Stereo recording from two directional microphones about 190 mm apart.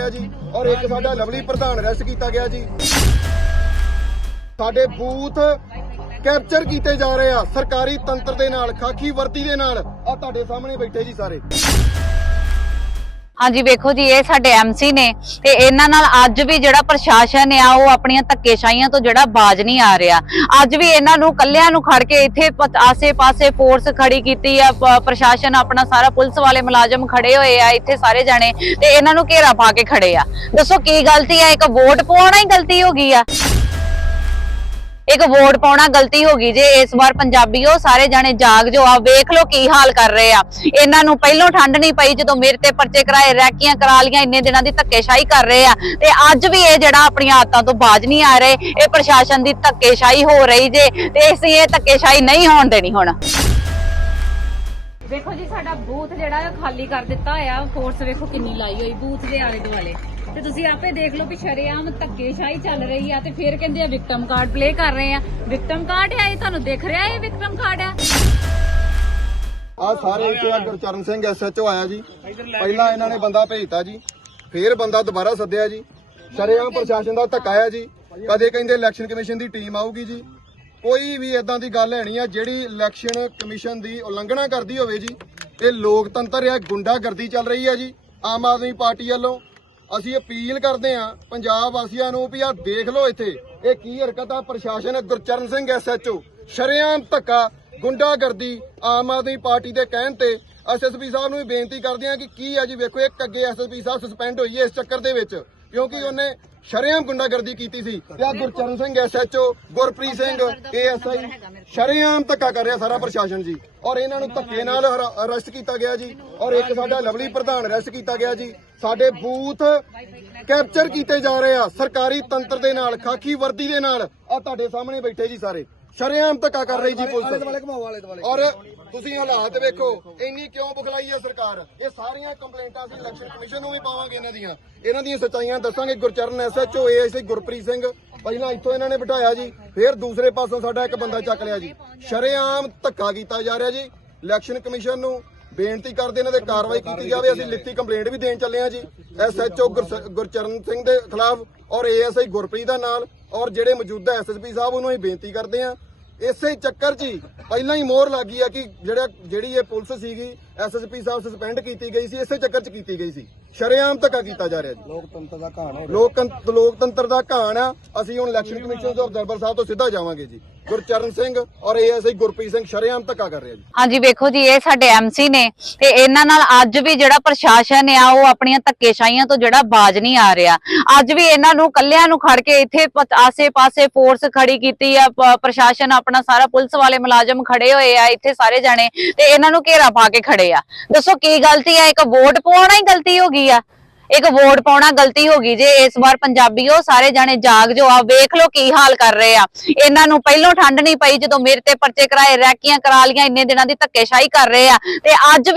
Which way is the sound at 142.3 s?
Centre (ahead or behind).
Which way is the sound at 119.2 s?
Centre (ahead or behind).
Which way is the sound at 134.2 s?
50° right (ahead or behind).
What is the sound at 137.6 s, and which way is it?
A man's voice, 55° right (ahead or behind).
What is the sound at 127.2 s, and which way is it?
A man's voice, 30° left (ahead or behind).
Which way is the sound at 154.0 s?
Centre (ahead or behind).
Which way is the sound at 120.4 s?
55° right (ahead or behind).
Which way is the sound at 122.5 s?
Centre (ahead or behind).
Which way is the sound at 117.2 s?
55° right (ahead or behind).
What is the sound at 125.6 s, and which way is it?
A man's voice, 55° right (ahead or behind).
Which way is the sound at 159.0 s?
15° left (ahead or behind).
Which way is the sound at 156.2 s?
Centre (ahead or behind).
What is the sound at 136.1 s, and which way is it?
Speech, centre (ahead or behind).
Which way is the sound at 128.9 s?
50° right (ahead or behind).